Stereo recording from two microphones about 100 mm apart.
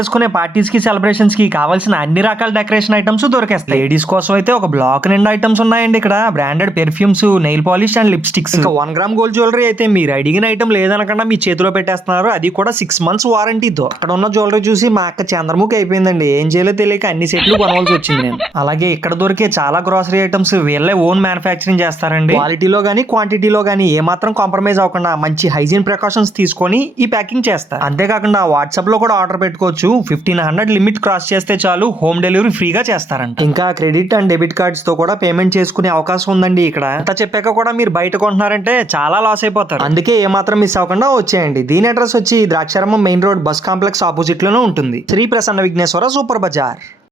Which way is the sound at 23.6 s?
30° right (ahead or behind).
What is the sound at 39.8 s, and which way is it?
Speech, 35° right (ahead or behind).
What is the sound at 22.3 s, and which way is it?
Speech, 30° right (ahead or behind).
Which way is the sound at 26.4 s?
20° right (ahead or behind).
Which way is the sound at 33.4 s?
40° right (ahead or behind).